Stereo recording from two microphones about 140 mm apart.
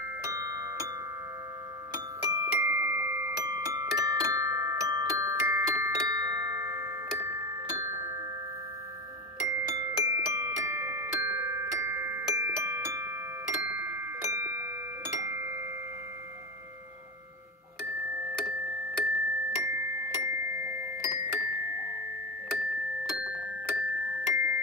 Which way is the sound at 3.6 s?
25° right (ahead or behind).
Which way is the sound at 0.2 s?
20° right (ahead or behind).